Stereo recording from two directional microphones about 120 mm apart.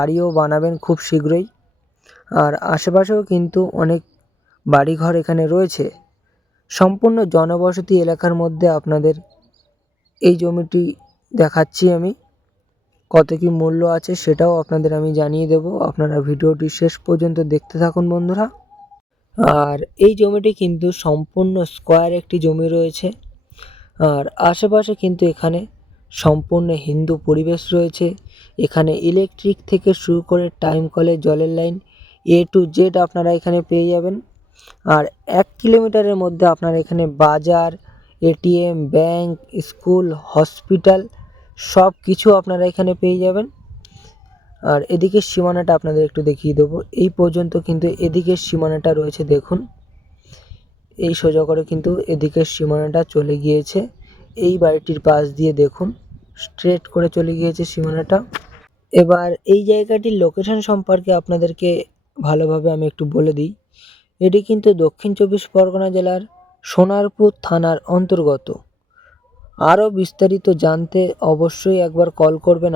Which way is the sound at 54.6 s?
30° left (ahead or behind).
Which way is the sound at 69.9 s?
40° left (ahead or behind).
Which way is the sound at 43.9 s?
25° left (ahead or behind).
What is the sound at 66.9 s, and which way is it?
Speech, 35° left (ahead or behind).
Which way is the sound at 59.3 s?
70° left (ahead or behind).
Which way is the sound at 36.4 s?
20° left (ahead or behind).